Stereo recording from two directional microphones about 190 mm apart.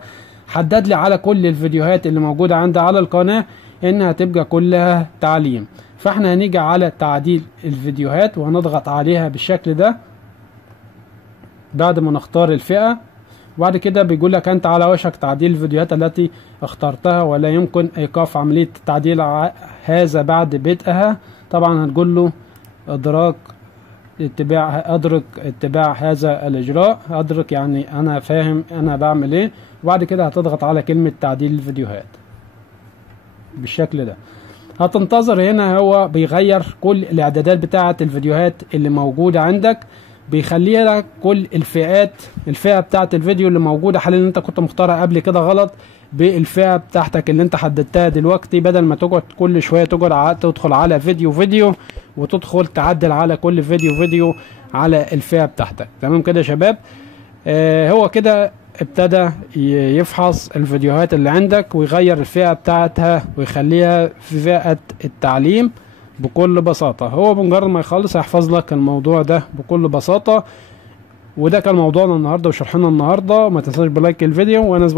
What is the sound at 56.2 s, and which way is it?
Speech, 35° left (ahead or behind).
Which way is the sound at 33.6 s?
25° left (ahead or behind).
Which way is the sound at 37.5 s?
30° left (ahead or behind).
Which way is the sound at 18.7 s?
30° left (ahead or behind).